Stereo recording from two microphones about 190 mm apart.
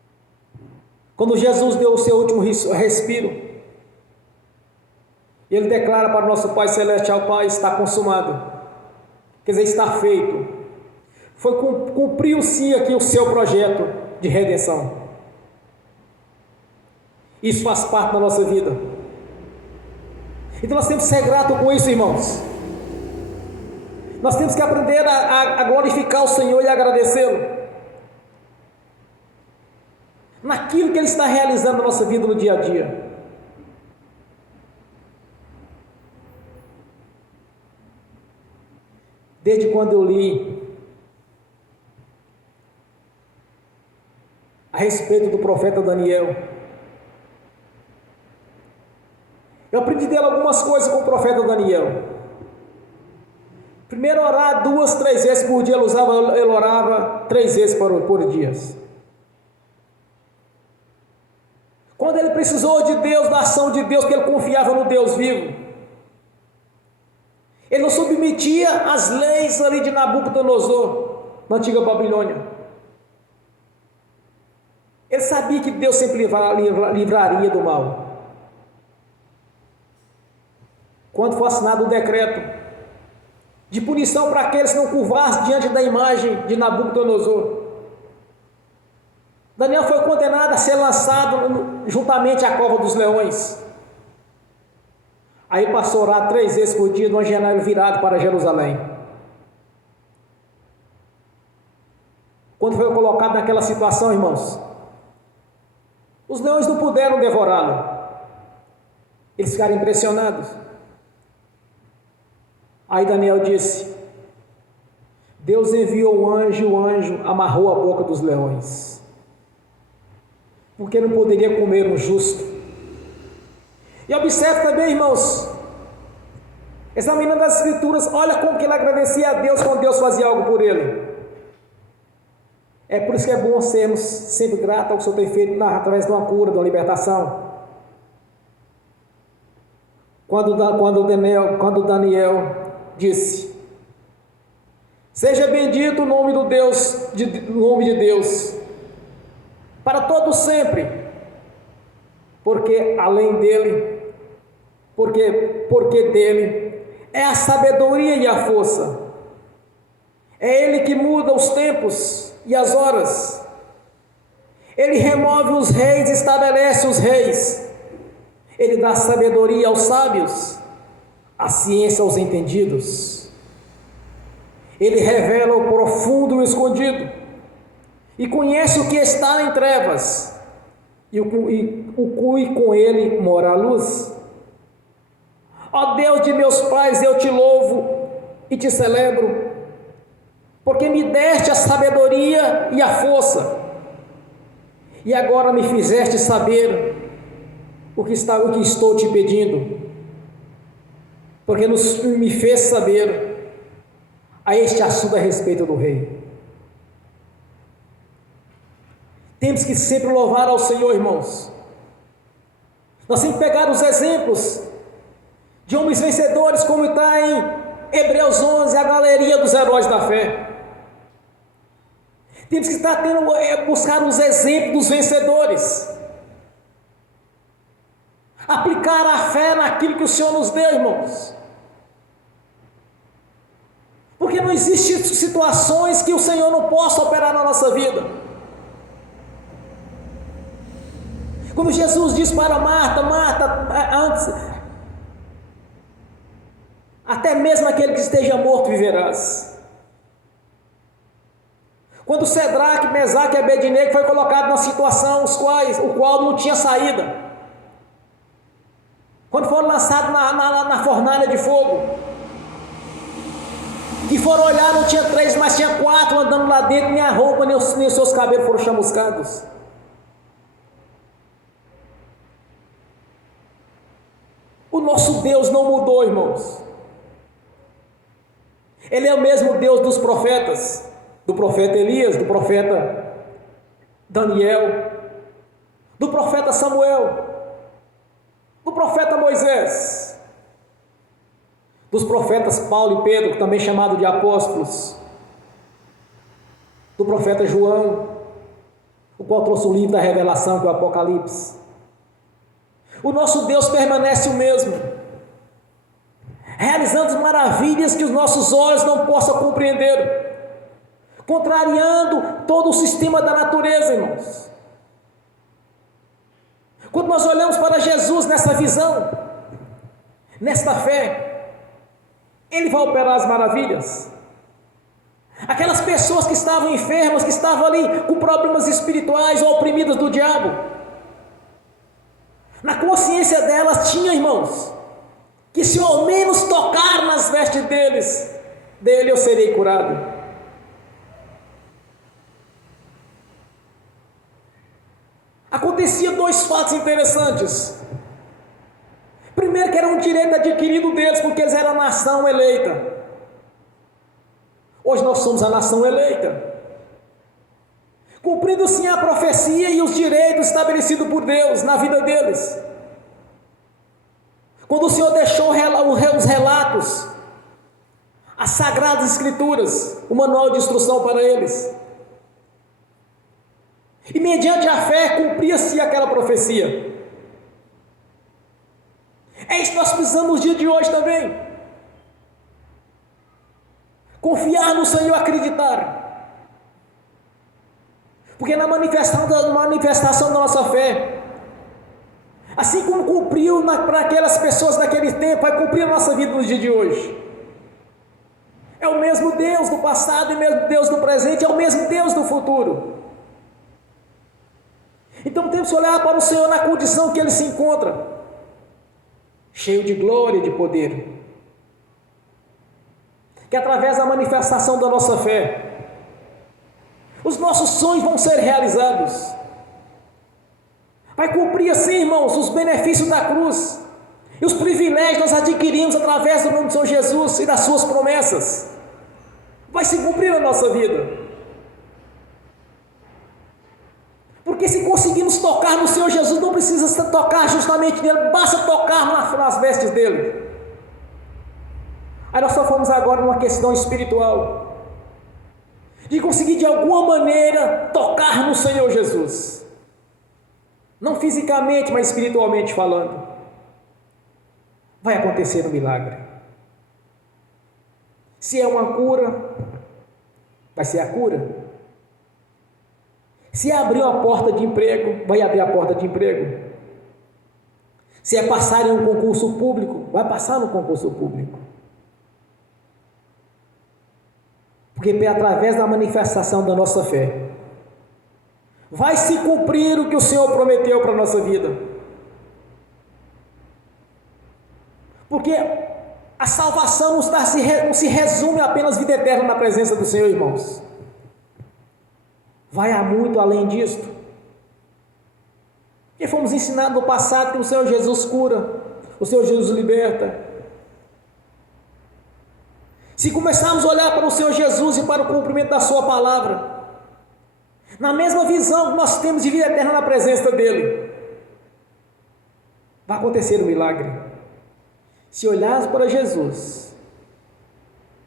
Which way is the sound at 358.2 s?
50° right (ahead or behind).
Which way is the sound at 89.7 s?
50° right (ahead or behind).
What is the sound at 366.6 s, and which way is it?
A man's voice, 90° right.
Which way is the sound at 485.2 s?
50° right (ahead or behind).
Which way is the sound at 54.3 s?
50° right (ahead or behind).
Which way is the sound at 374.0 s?
50° right (ahead or behind).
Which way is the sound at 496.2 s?
50° right (ahead or behind).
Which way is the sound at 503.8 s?
50° right (ahead or behind).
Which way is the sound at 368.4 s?
50° right (ahead or behind).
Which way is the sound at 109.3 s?
50° right (ahead or behind).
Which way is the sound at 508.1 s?
50° right (ahead or behind).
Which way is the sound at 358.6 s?
50° right (ahead or behind).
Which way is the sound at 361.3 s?
50° right (ahead or behind).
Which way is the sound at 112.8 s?
50° right (ahead or behind).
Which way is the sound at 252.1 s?
50° right (ahead or behind).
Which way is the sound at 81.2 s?
50° right (ahead or behind).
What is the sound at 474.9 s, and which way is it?
A man's voice, 50° right (ahead or behind).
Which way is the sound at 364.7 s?
50° right (ahead or behind).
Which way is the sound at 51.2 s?
50° right (ahead or behind).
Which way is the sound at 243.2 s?
50° right (ahead or behind).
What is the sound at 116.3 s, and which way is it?
A man's voice, 50° right (ahead or behind).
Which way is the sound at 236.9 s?
50° right (ahead or behind).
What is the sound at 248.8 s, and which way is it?
Speech, 40° right (ahead or behind).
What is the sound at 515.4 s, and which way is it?
Speech, 50° right (ahead or behind).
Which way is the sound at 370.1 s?
40° right (ahead or behind).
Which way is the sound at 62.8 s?
50° right (ahead or behind).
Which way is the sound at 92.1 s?
50° right (ahead or behind).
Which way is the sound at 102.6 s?
50° right (ahead or behind).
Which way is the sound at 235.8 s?
50° right (ahead or behind).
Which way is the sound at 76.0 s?
45° right (ahead or behind).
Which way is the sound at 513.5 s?
40° right (ahead or behind).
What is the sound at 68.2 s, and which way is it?
A man's voice, 50° right (ahead or behind).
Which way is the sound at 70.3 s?
30° right (ahead or behind).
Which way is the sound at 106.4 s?
50° right (ahead or behind).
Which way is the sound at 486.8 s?
50° right (ahead or behind).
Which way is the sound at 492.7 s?
50° right (ahead or behind).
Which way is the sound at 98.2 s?
30° right (ahead or behind).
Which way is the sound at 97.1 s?
50° right (ahead or behind).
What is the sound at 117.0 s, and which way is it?
A man's voice, 30° right (ahead or behind).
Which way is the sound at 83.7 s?
45° right (ahead or behind).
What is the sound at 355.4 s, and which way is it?
A man's voice, 45° right (ahead or behind).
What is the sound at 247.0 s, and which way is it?
A woman's voice, 50° right (ahead or behind).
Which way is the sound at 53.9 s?
50° right (ahead or behind).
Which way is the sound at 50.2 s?
30° right (ahead or behind).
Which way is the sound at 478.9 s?
50° right (ahead or behind).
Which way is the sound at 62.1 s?
50° right (ahead or behind).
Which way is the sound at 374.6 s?
50° right (ahead or behind).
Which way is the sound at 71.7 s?
50° right (ahead or behind).